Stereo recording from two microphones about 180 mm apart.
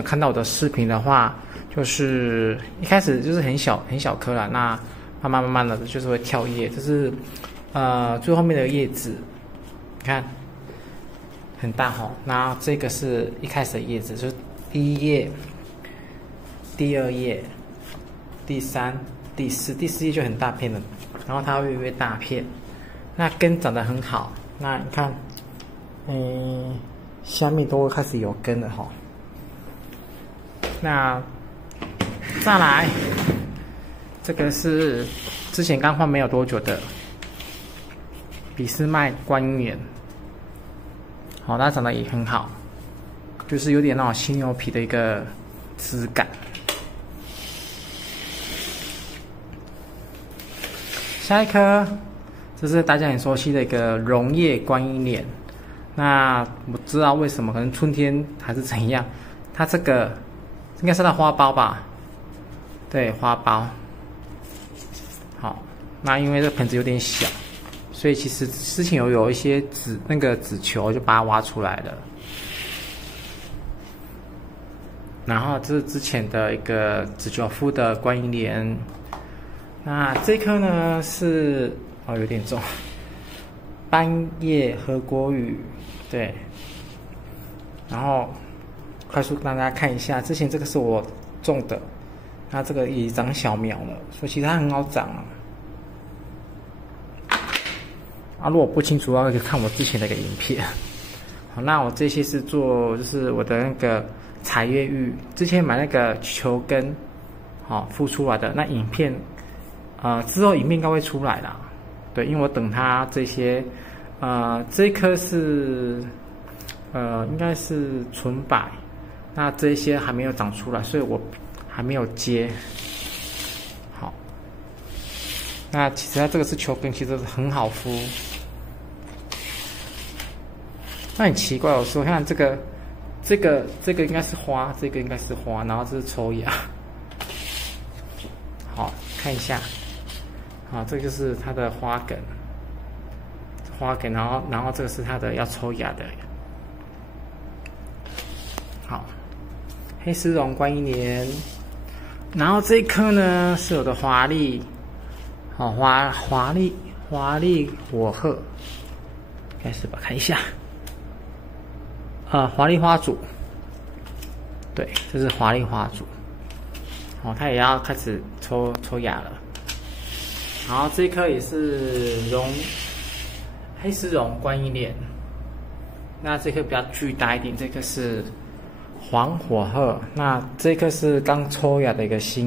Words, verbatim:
看到我的视频的话，就是一开始就是很小很小颗啦，那慢慢慢慢的就是会跳叶，这是呃最后面的叶子，你看很大吼。那这个是一开始的叶子，就是第一叶、第二叶、第三、第四，第四叶就很大片了，然后它会越来越大片，那根长得很好。那你看，嗯，下面都会开始有根了吼。那再来，这个是之前刚换没有多久的俾斯麦观音莲，好，它长得也很好，就是有点那种犀牛皮的一个质感。下一颗，这是大家很熟悉的一个榕叶观音莲。那我知道为什么，可能春天还是怎样，它这个应该是它花苞吧？对，花苞。好，那因为这盆子有点小，所以其实之前有有一些籽那个籽球，就把它挖出来了。然后这是之前的一个紫久夫的观音莲。那这颗呢是哦有点重，斑叶和国语，对。然后快速让大家看一下，之前这个是我种的，那这个已长小苗了，所以其实它很好长啊。啊，如果不清楚的话，可以看我之前的一个影片。好，那我这些是做就是我的那个彩月玉，之前买那个球根，好孵出来的那影片。呃，之后影片应该会出来啦，对，因为我等它这些，呃，这一颗是，呃，应该是纯白，那这些还没有长出来，所以我还没有接。好，那其实它这个是球根，其实很好孵。那很奇怪，我说看这个，这个这个应该是花，这个应该是花，然后这是抽芽。好，看一下。好，这个就是它的花梗，花梗，然后然后这个是它的要抽芽的。好，黑丝绒观音莲，然后这一颗呢是我的华丽，好华华丽华丽火鹤，开始吧，看一下，啊，华丽花主，对，这是华丽花主，好，它也要开始抽抽芽了。然后这一颗也是绒黑丝绒观音莲，那这颗比较巨大一点，这颗是黄火鹤，那这颗是刚抽芽的一个新。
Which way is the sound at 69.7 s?
25° left (ahead or behind).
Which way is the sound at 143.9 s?
5° left (ahead or behind).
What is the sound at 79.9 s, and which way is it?
A man's voice, centre (ahead or behind).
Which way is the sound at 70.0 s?
Centre (ahead or behind).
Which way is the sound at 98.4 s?
20° left (ahead or behind).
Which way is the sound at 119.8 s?
10° right (ahead or behind).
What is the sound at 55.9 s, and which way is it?
Speech, centre (ahead or behind).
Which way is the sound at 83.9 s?
Centre (ahead or behind).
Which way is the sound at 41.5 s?
10° left (ahead or behind).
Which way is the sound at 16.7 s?
Centre (ahead or behind).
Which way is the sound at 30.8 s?
10° right (ahead or behind).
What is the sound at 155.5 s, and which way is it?
Speech, 15° left (ahead or behind).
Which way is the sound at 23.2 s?
5° left (ahead or behind).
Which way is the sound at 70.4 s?
25° left (ahead or behind).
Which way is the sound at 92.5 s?
Centre (ahead or behind).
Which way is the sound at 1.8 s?
Centre (ahead or behind).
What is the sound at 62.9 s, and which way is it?
Speech, centre (ahead or behind).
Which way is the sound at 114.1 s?
10° right (ahead or behind).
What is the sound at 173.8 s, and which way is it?
Speech, 10° right (ahead or behind).